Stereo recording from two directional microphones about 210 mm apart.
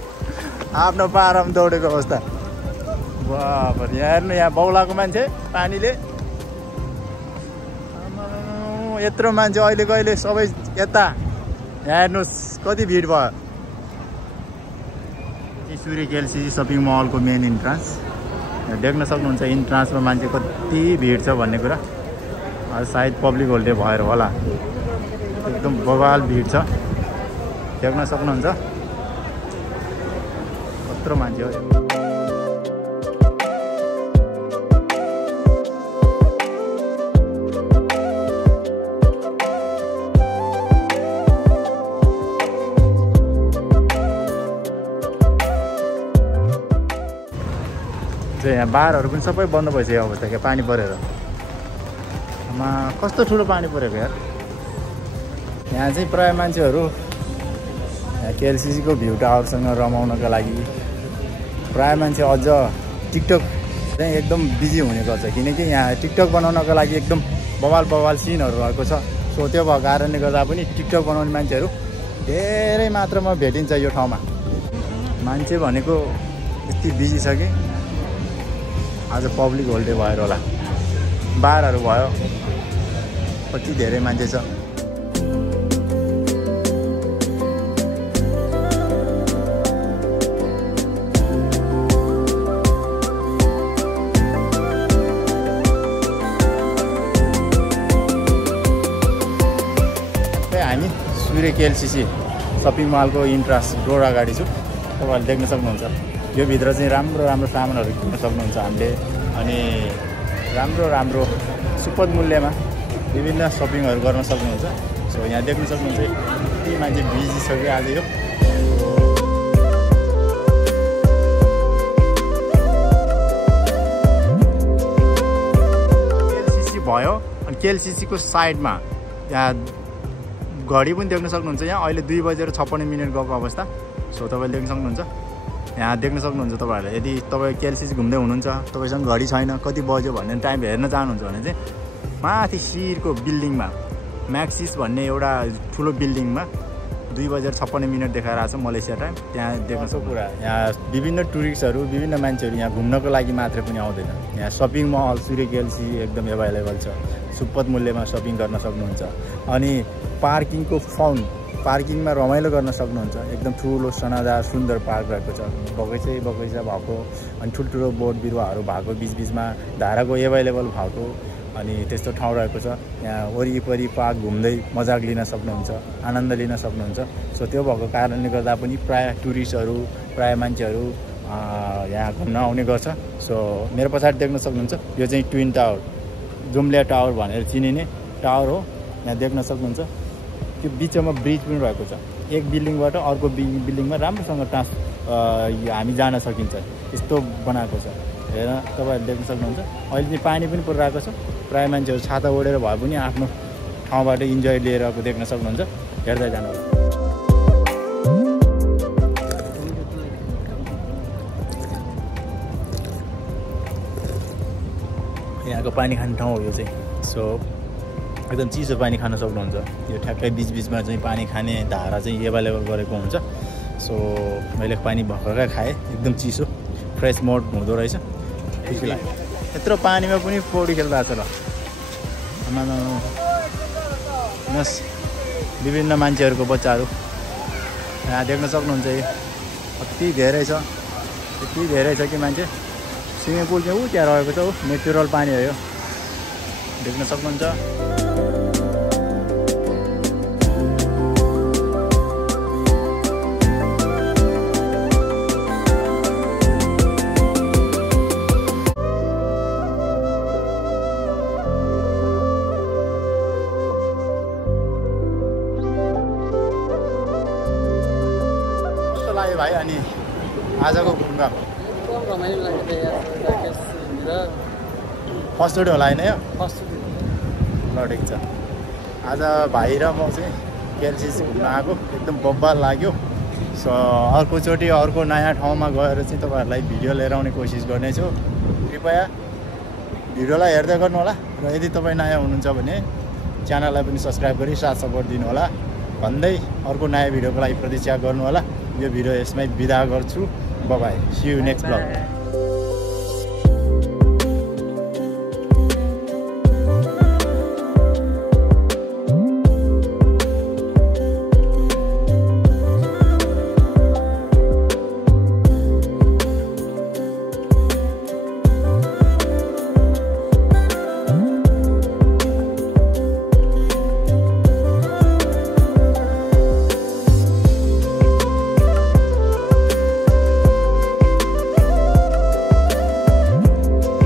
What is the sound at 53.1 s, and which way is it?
Speech, 20° right (ahead or behind).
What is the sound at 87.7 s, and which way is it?
Music, centre (ahead or behind).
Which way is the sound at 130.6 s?
5° right (ahead or behind).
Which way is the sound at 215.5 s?
5° left (ahead or behind).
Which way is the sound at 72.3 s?
15° left (ahead or behind).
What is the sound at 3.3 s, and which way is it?
Speech, 10° right (ahead or behind).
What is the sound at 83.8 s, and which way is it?
Speech, 15° right (ahead or behind).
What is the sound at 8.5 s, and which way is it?
Speech, 10° right (ahead or behind).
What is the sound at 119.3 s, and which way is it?
Music, centre (ahead or behind).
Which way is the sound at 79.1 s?
15° right (ahead or behind).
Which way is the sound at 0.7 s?
15° right (ahead or behind).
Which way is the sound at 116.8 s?
Centre (ahead or behind).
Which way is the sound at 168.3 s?
10° left (ahead or behind).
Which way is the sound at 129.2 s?
5° right (ahead or behind).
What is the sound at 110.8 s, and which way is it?
Speech, 10° left (ahead or behind).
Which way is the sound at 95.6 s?
Centre (ahead or behind).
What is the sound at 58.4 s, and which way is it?
Speech, 10° left (ahead or behind).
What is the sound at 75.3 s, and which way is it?
Speech, 10° right (ahead or behind).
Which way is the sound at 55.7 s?
5° left (ahead or behind).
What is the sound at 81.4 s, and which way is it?
Speech, 10° right (ahead or behind).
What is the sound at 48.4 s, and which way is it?
Speech, 5° right (ahead or behind).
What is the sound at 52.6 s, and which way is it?
Speech, 10° right (ahead or behind).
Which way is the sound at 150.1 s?
5° left (ahead or behind).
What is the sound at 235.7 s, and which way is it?
Speech, 5° right (ahead or behind).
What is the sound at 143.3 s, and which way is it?
Speech, 10° right (ahead or behind).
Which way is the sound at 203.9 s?
Centre (ahead or behind).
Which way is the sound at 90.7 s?
Centre (ahead or behind).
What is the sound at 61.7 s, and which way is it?
Speech, 10° left (ahead or behind).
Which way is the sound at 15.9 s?
5° right (ahead or behind).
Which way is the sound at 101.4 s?
5° left (ahead or behind).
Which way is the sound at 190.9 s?
5° left (ahead or behind).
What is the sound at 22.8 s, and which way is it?
Speech, 10° right (ahead or behind).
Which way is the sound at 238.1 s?
Centre (ahead or behind).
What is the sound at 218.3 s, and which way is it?
Speech, 5° left (ahead or behind).